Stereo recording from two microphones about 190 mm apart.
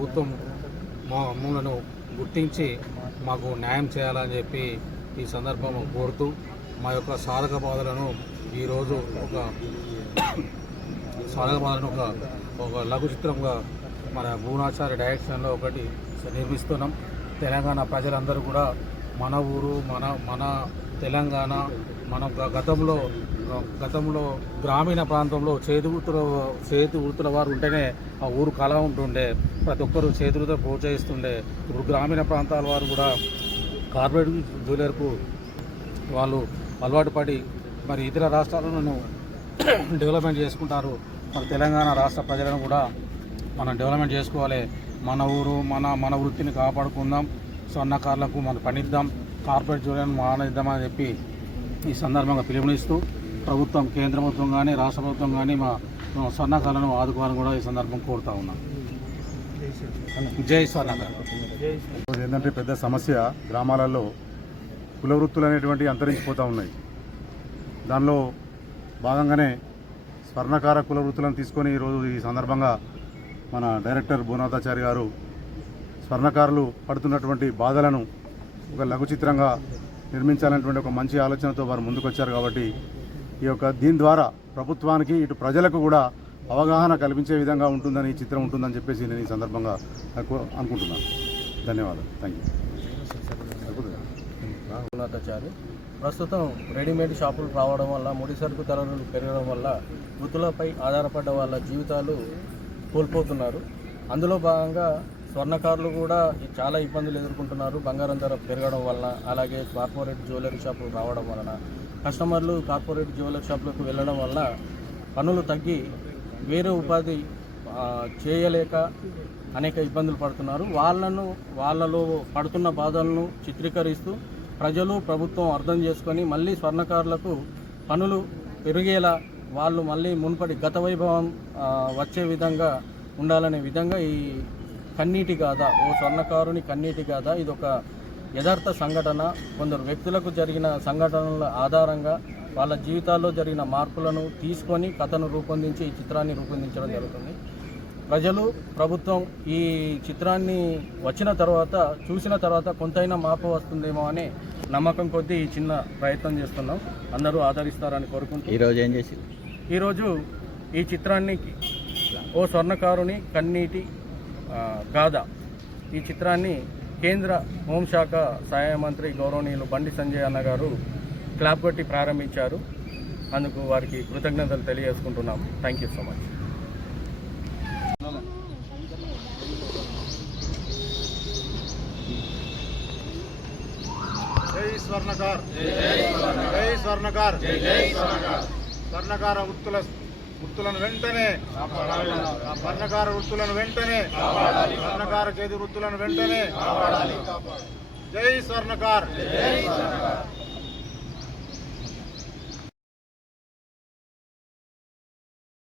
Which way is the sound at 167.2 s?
10° right (ahead or behind).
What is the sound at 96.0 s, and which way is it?
Speech, 15° right (ahead or behind).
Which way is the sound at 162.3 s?
10° right (ahead or behind).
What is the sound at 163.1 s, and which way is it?
Speech, 10° left (ahead or behind).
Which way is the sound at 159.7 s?
10° left (ahead or behind).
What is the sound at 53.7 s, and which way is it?
Speech, 15° right (ahead or behind).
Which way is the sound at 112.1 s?
15° right (ahead or behind).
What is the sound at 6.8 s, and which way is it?
Speech, 15° right (ahead or behind).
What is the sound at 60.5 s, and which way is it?
A man's voice, 5° left (ahead or behind).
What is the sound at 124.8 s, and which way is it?
A man's voice, 15° right (ahead or behind).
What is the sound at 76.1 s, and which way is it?
A man's voice, centre (ahead or behind).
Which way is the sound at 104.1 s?
15° right (ahead or behind).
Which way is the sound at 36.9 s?
Centre (ahead or behind).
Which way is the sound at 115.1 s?
15° right (ahead or behind).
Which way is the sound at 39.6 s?
Centre (ahead or behind).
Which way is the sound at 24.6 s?
5° right (ahead or behind).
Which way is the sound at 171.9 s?
10° left (ahead or behind).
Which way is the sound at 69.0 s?
Centre (ahead or behind).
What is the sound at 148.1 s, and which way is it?
Speech, 15° right (ahead or behind).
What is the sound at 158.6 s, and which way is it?
Speech, 60° left (ahead or behind).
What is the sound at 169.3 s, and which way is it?
Speech, 5° left (ahead or behind).